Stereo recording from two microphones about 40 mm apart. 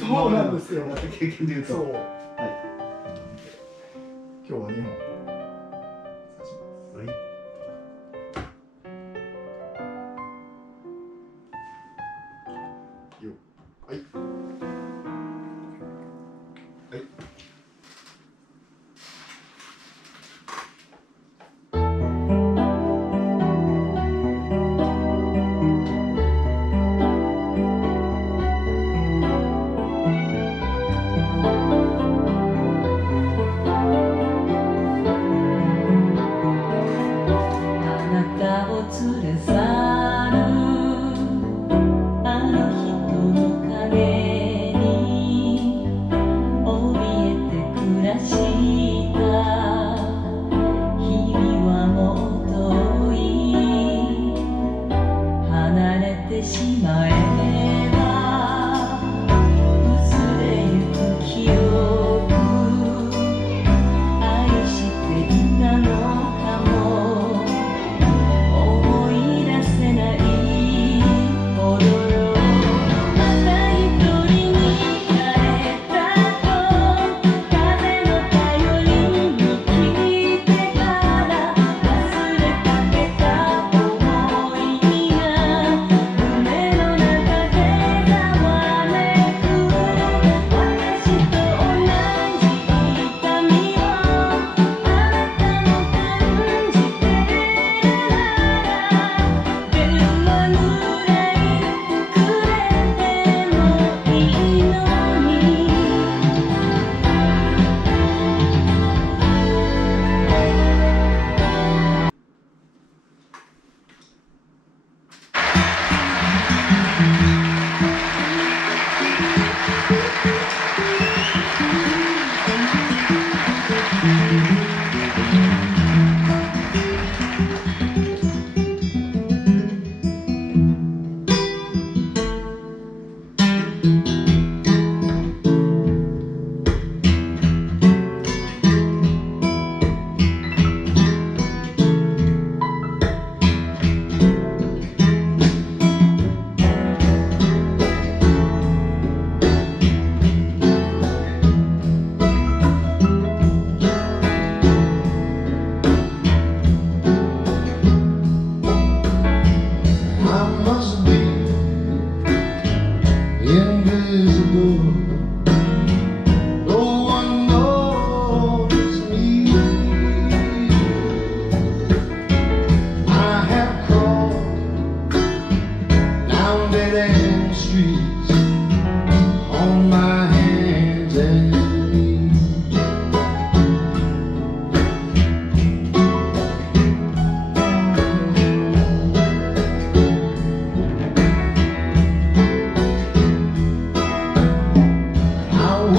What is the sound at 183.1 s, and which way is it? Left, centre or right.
Music, right.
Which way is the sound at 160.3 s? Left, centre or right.
Right.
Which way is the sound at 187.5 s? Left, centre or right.
Right.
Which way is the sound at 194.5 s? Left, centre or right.
Right.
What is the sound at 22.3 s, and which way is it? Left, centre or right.
Music, right.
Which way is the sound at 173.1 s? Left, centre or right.
Right.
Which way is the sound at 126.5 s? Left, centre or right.
Right.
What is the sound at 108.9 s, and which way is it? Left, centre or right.
Music, right.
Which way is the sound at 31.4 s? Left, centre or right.
Right.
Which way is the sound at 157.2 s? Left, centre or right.
Right.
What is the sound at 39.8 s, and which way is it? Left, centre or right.
Music, right.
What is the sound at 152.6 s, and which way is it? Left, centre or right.
Music, right.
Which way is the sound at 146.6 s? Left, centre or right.
Right.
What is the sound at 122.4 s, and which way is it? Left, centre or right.
Music, right.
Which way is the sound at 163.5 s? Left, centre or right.
Right.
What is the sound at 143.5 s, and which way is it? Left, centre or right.
Music, centre.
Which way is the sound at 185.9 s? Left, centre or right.
Right.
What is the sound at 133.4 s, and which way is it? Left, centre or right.
Music, right.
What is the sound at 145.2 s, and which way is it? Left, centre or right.
Music, right.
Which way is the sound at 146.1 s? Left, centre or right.
Right.